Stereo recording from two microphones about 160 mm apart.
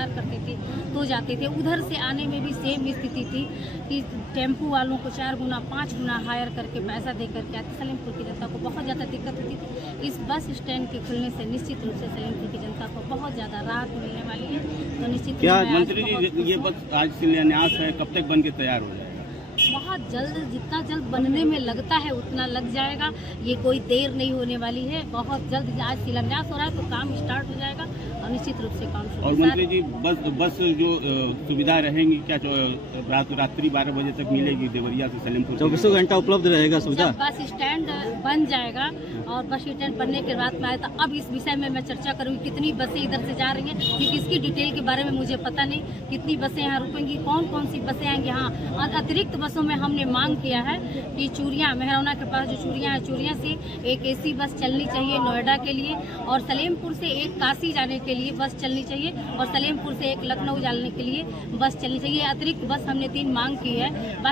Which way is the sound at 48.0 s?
Centre (ahead or behind).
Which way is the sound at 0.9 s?
5° right (ahead or behind).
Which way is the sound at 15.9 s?
75° right (ahead or behind).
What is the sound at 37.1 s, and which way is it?
Speech, centre (ahead or behind).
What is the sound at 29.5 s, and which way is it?
A man's voice, 80° right.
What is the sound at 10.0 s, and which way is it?
Speech, centre (ahead or behind).